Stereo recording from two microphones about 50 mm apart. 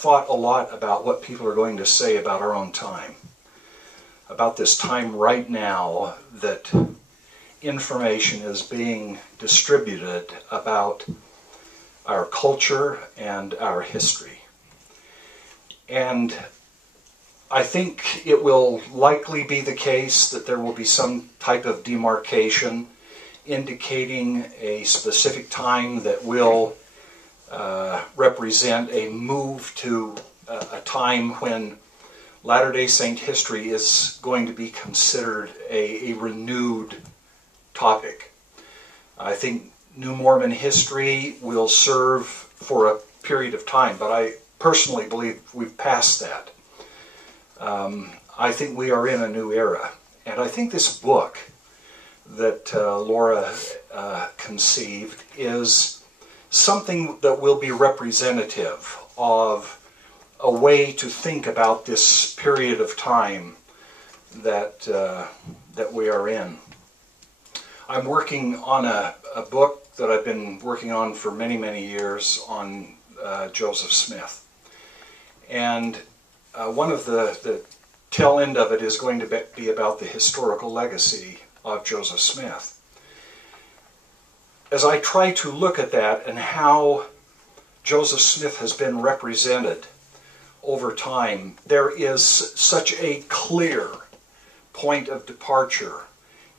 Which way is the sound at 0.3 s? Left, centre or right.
Left.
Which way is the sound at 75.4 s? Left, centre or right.
Left.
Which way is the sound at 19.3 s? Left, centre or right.
Left.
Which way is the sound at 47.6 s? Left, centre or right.
Left.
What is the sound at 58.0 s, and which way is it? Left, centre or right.
Speech, left.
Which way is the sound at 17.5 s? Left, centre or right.
Left.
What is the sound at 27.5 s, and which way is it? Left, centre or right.
Speech, left.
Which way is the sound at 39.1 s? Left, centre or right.
Left.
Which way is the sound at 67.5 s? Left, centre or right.
Left.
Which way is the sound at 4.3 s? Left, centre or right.
Left.